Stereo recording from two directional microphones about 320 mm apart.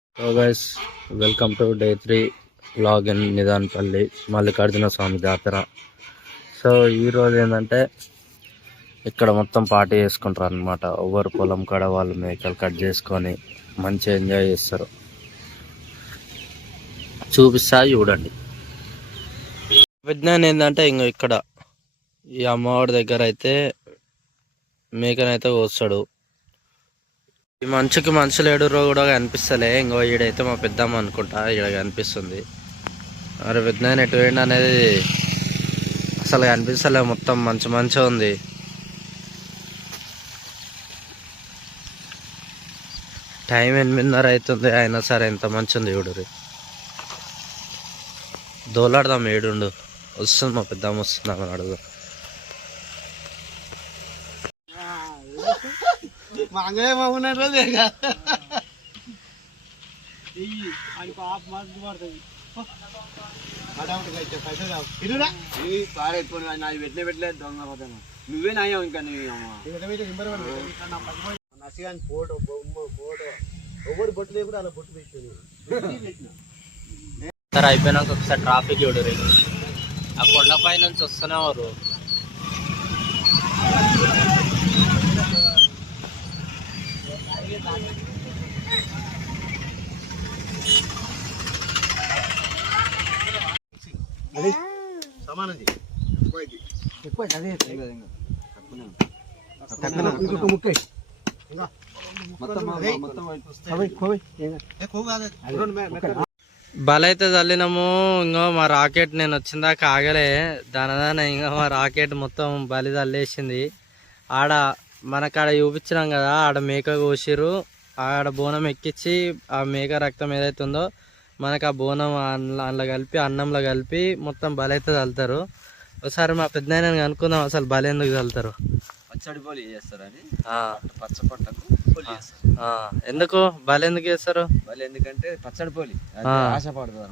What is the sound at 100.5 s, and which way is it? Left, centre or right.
Speech, centre.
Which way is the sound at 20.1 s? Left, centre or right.
Centre.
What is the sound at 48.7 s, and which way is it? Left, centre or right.
Speech, centre.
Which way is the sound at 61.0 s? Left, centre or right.
Centre.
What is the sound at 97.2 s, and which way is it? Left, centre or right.
Speech, centre.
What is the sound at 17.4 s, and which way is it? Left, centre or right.
Speech, centre.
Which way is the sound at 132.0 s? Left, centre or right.
Centre.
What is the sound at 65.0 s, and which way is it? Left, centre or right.
Speech, centre.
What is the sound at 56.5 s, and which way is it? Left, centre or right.
Speech, centre.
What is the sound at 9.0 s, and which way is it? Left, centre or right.
Speech, centre.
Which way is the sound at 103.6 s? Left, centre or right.
Centre.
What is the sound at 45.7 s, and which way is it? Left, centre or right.
Speech, centre.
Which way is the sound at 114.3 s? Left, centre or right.
Centre.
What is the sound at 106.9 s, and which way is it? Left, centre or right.
A man's voice, centre.